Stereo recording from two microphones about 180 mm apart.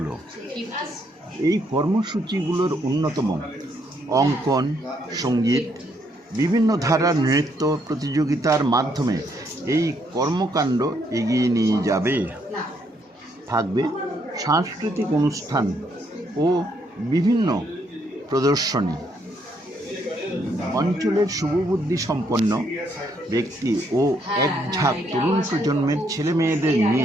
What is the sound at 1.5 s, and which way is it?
Speech, 25° right (ahead or behind).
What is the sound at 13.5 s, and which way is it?
Speech, 20° right (ahead or behind).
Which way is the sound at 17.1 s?
25° right (ahead or behind).